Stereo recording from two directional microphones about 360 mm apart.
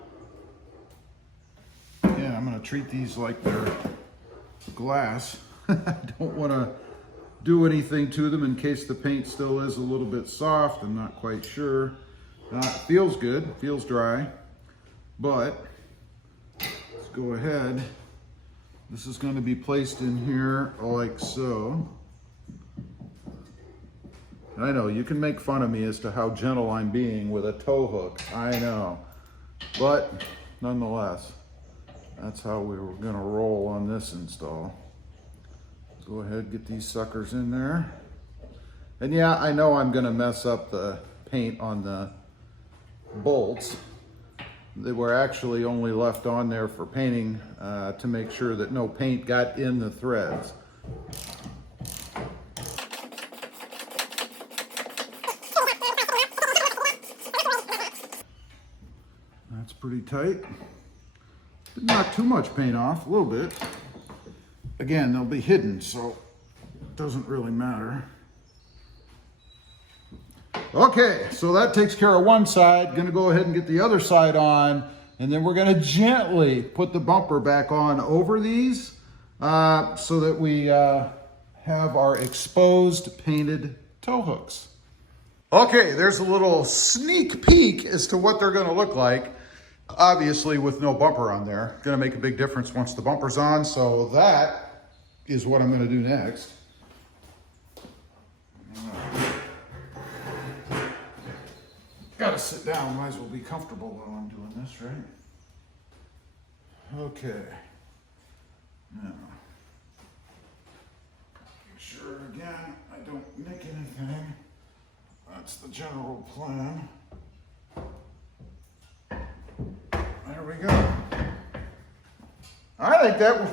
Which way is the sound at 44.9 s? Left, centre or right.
Centre.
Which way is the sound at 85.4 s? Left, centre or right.
Centre.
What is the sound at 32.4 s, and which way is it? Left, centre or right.
Speech, centre.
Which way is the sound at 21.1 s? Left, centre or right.
Centre.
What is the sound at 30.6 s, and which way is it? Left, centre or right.
Speech, centre.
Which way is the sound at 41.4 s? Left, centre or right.
Centre.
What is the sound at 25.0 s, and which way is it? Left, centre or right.
Speech, centre.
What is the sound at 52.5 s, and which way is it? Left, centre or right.
Typewriter, centre.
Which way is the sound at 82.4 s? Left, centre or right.
Centre.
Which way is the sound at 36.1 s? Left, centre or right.
Centre.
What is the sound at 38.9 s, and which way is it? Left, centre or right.
Speech, centre.